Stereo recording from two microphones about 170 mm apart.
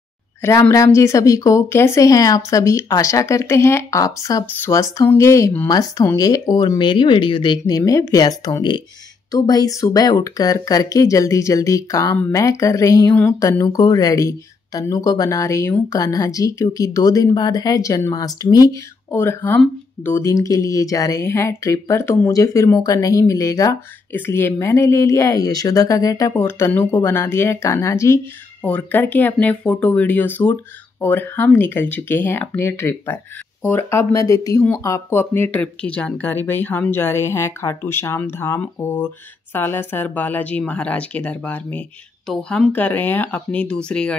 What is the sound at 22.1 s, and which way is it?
Speech, 15° left (ahead or behind).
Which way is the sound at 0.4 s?
15° left (ahead or behind).